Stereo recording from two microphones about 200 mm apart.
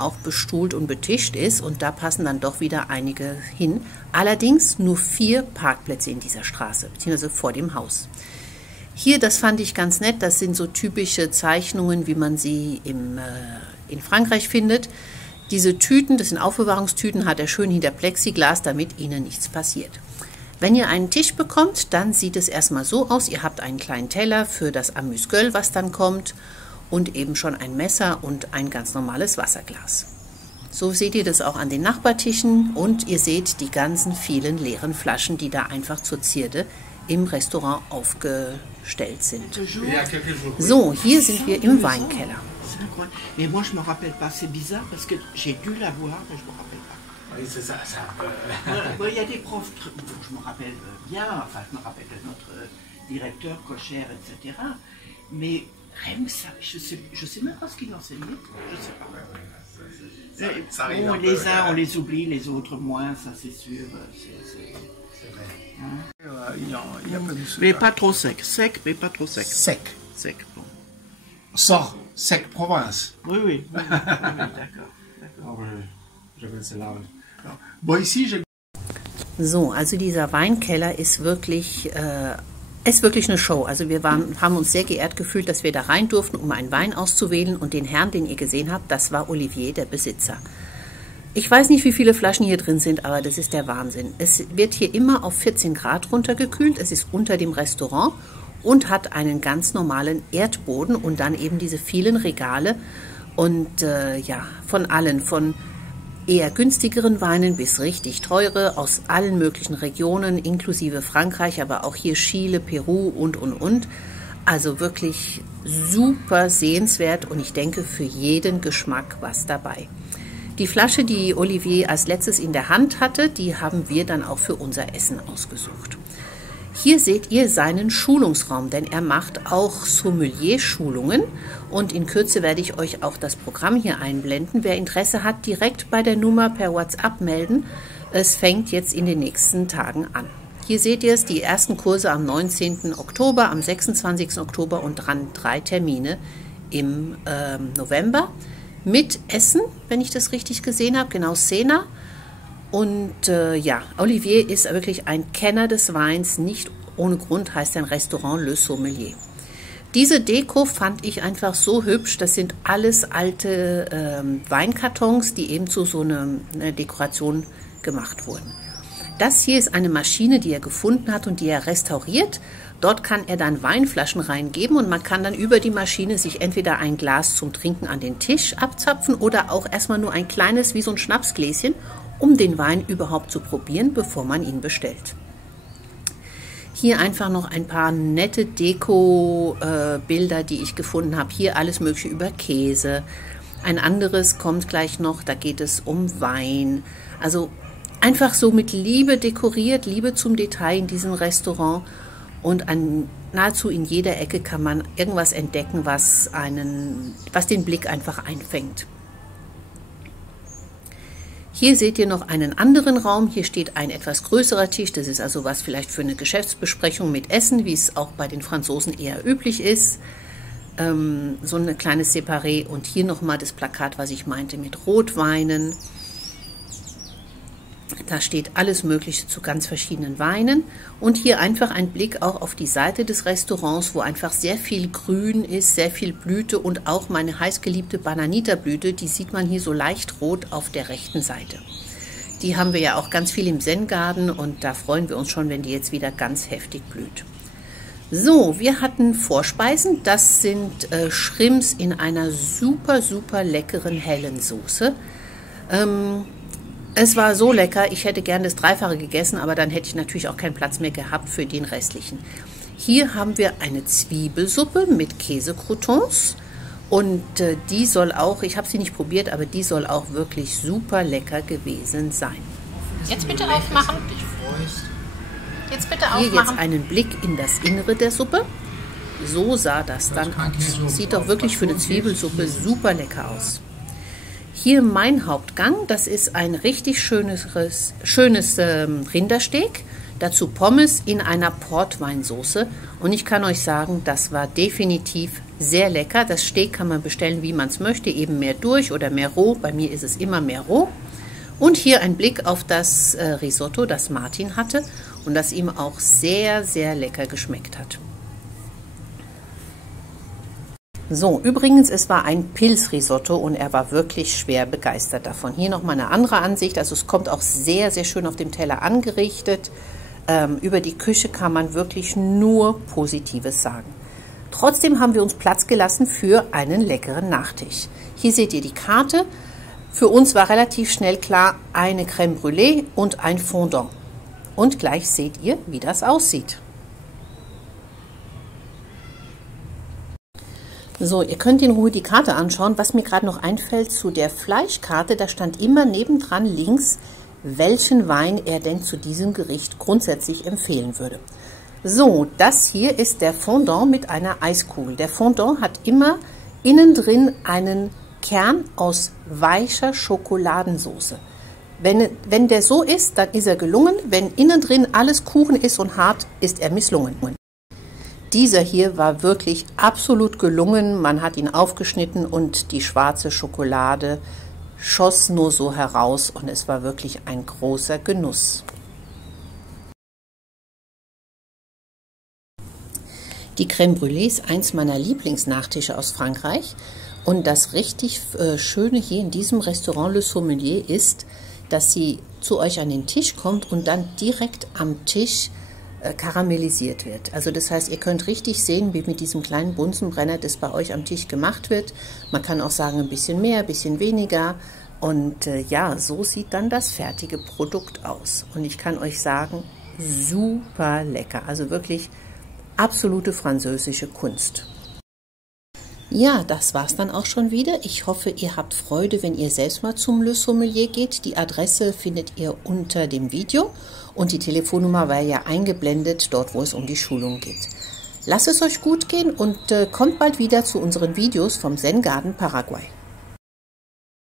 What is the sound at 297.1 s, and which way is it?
A woman's voice, 5° right (ahead or behind).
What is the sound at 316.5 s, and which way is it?
A woman's voice, 5° right (ahead or behind).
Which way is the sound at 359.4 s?
10° right (ahead or behind).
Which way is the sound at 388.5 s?
20° right (ahead or behind).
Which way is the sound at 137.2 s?
10° right (ahead or behind).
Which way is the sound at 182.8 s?
10° right (ahead or behind).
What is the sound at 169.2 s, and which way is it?
A woman's voice, 10° right (ahead or behind).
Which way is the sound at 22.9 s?
Centre (ahead or behind).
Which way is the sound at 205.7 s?
5° right (ahead or behind).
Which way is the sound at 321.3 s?
10° left (ahead or behind).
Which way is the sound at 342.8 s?
15° right (ahead or behind).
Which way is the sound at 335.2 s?
5° right (ahead or behind).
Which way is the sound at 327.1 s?
10° left (ahead or behind).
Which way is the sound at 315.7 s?
15° left (ahead or behind).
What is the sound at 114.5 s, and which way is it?
Speech, 5° right (ahead or behind).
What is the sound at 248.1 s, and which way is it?
Speech, 5° right (ahead or behind).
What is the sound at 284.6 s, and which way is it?
A woman's voice, 5° right (ahead or behind).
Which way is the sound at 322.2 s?
Centre (ahead or behind).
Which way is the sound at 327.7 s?
Centre (ahead or behind).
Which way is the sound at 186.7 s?
5° right (ahead or behind).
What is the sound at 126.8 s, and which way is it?
Speech, 5° right (ahead or behind).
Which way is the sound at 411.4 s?
10° right (ahead or behind).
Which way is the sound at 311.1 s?
15° right (ahead or behind).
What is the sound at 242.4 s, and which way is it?
Speech, 5° right (ahead or behind).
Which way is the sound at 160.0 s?
5° right (ahead or behind).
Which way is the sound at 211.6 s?
5° right (ahead or behind).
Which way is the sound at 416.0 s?
20° right (ahead or behind).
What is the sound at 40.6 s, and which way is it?
A woman's voice, 5° right (ahead or behind).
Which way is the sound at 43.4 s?
50° left (ahead or behind).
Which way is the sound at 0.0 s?
Centre (ahead or behind).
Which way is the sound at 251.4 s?
5° right (ahead or behind).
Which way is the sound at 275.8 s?
5° right (ahead or behind).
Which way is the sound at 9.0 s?
Centre (ahead or behind).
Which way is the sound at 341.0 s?
10° right (ahead or behind).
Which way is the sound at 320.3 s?
10° right (ahead or behind).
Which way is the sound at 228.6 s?
5° right (ahead or behind).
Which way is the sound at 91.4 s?
10° right (ahead or behind).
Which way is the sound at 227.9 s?
5° right (ahead or behind).